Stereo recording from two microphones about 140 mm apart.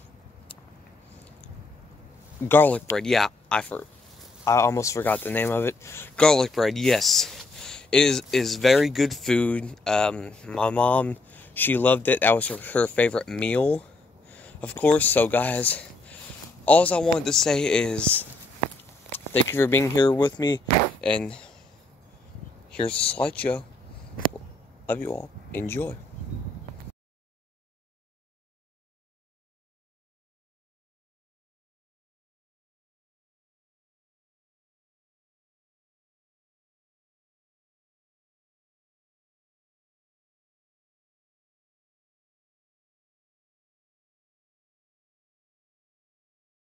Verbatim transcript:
Garlic bread, yeah, I for, I almost forgot the name of it. Garlic bread, yes. It is, is very good food. Um, my mom, she loved it. That was her, her favorite meal, of course. So, guys, all I wanted to say is thank you for being here with me, and here's the slideshow. Love you all. Enjoy.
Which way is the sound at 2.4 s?
15° left (ahead or behind).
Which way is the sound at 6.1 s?
5° left (ahead or behind).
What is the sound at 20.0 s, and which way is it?
Speech, 30° left (ahead or behind).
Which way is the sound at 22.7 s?
10° left (ahead or behind).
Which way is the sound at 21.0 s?
5° left (ahead or behind).